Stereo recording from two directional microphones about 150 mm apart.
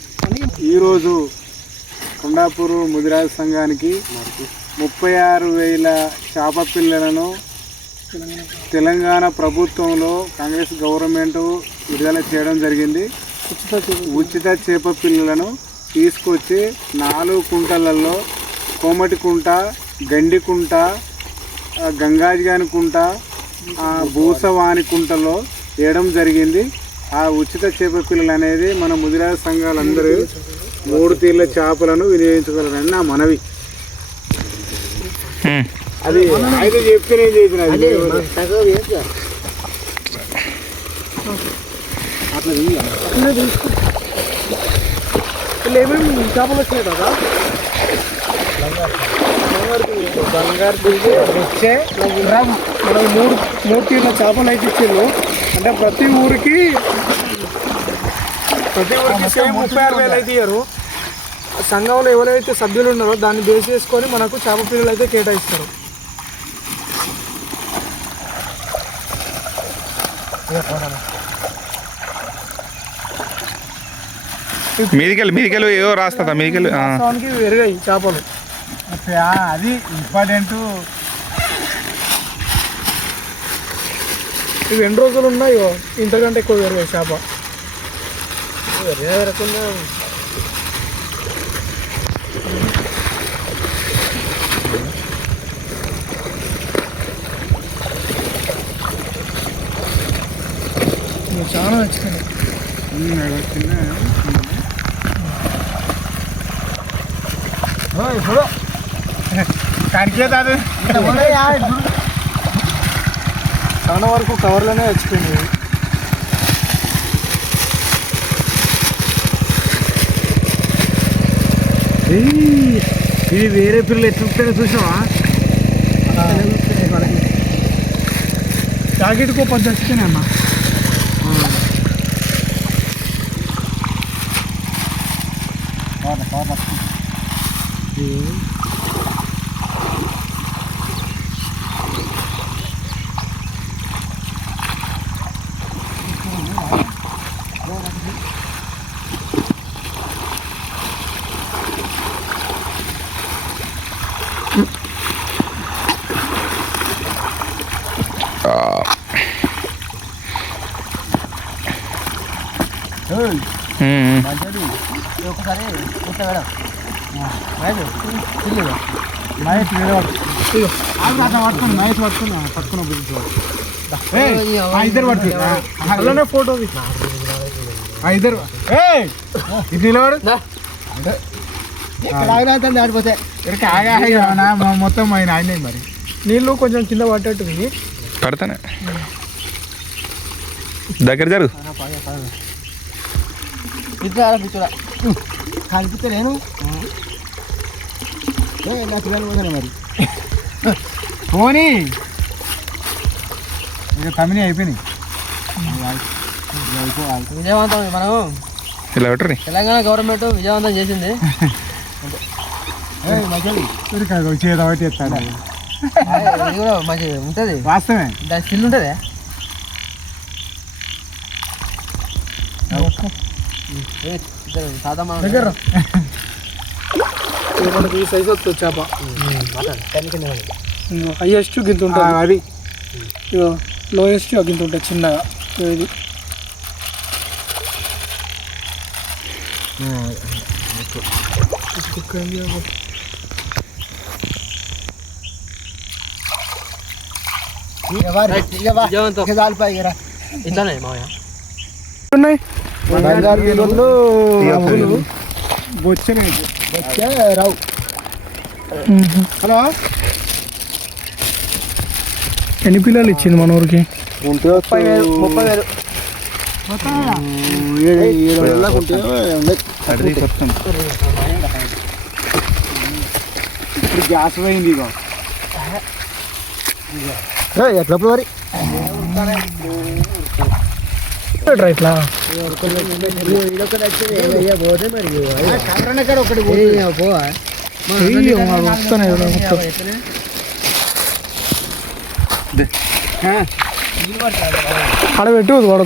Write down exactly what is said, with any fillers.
ఈరోజు కొండాపూరు ముదిరాజు సంఘానికి ముప్పై ఆరు వేల చేప పిల్లలను తెలంగాణ ప్రభుత్వంలో కాంగ్రెస్ గవర్నమెంట్ విడుదల చేయడం జరిగింది. ఉచిత చేప పిల్లలను తీసుకొచ్చి నాలుగు కుంటలలో కోమటికుంట, గండికుంట, గంగాజగాని కుంట, భూసవాని కుంటలో వేయడం జరిగింది. ఆ ఉచిత చేప పిల్లలు అనేది మన ముదిరాజు సంఘాలందరూ మూడు తీర్ల చేపలను వినియోగించగలరని నా మనవి. అది అయితే చెప్తే నేను చెప్పిన అట్లా ఏమేమి చేపలు వచ్చినాయి కదా, బంగారు దిగి వచ్చే మనం మూడు మూడు తీర్ల చేపలు అయితే ఇచ్చిండు. అంటే ప్రతి ఊరికి ప్రతి ఊరికి సేమ్ ముప్పై ఆరు వేలు అయితే ఇయ్యారు. సంఘంలో ఎవరైతే సభ్యులు ఉన్నారో దాన్ని బేస్ చేసుకొని మనకు చేప పిల్లలు అయితే కేటాయిస్తారు. మీదికెళ్ళి మీదికెళ్ళి ఏవో రాస్తుందా మీదికెళ్ళి పెరిగాయి చేపలు. అది ఇంపార్టెంట్. ఇవి ఎన్ని రోజులు ఉన్నాయో ఇంతకంటే ఎక్కువ పెరిగాయి చేప. రకంగా చాలా వచ్చింది. ఇప్పుడు కడికేదాది చాలా వరకు కవర్లోనే వచ్చిపోయింది. ఇది వేరే పిల్లలు ఎట్లుంటాయో చూసావా? జాకెట్కో పది వచ్చినాయి అన్న. ఒకసారి మహేష్ వేరే పట్టుకుని మహేష్ పట్టుకున్నా పట్టుకున్న గురించి ఇద్దరు పట్టుకున్నా అలానే ఫోటో ఇద్దరు ఇది నిలబడు ఆడిపోతే ఇక్కడికి ఆగా మొత్తం ఆయన ఆడినాయి. మరి నీళ్ళు కొంచెం కింద పట్టేట్టుది పడతానే దగ్గర జరుగు ఇట్లా కనిపిస్తే నేను నా పిల్లలు పోతాను. మరి పోనీ ఇక తమిళ అయిపోయినాయి. విజయవంతం మనం తెలంగాణ గవర్నమెంట్ విజయవంతం చేసింది. చేదబట్టి ఎత్తాడు అది కూడా మంచి ఉంటుంది. వాస్తవమే దాని స్టిల్ ఉంటుంది. మనకి ఈ సైజ్ వస్తుంది చేప. హైయెస్ట్ గింత ఉంటుంది, అది లోయెస్ట్ గింత ఉంటుంది చిన్నగా. ఇది ఇట్లానే ఉన్నాయి బంగారు గిన్నెలు బొచ్చనే బొచ్చే రావు. హలో ఎన్ని పిల్లలు ఇచ్చింది మన ఊరికి? ముప్పై వేలు ముప్పై వేలు ఏడు వేలకు ఉంటే ఇప్పుడు గ్యాస్ పోయింది. ఇక ఎట్లా మరి ఇట్లా పోతే మరి ఒకటి పోవా ఆడ పెట్టు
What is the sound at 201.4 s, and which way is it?
Speech, 30° left (ahead or behind).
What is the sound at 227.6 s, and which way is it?
Speech, 10° right (ahead or behind).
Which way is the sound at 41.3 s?
15° left (ahead or behind).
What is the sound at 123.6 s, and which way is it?
Speech, centre (ahead or behind).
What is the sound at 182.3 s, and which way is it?
Speech, 45° left (ahead or behind).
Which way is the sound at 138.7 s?
30° left (ahead or behind).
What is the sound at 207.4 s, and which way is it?
Speech, 30° left (ahead or behind).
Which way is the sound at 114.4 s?
5° left (ahead or behind).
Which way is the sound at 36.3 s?
15° left (ahead or behind).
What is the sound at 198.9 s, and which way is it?
Speech, 30° left (ahead or behind).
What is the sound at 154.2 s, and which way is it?
Splash, 15° left (ahead or behind).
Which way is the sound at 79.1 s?
10° left (ahead or behind).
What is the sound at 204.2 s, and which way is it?
Speech, 30° left (ahead or behind).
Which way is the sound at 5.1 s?
10° left (ahead or behind).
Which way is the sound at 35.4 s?
Centre (ahead or behind).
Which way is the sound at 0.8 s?
30° left (ahead or behind).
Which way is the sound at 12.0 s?
15° left (ahead or behind).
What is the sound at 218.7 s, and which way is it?
Speech, 15° left (ahead or behind).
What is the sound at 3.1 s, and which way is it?
Speech, 15° left (ahead or behind).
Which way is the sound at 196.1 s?
40° left (ahead or behind).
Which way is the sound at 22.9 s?
15° left (ahead or behind).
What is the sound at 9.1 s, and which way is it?
Speech, 15° left (ahead or behind).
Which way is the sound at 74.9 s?
Centre (ahead or behind).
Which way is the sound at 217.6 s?
5° left (ahead or behind).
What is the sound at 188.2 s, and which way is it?
Speech, 5° left (ahead or behind).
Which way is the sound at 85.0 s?
20° left (ahead or behind).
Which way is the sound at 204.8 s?
10° left (ahead or behind).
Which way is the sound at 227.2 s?
25° right (ahead or behind).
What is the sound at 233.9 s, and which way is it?
Speech, 40° left (ahead or behind).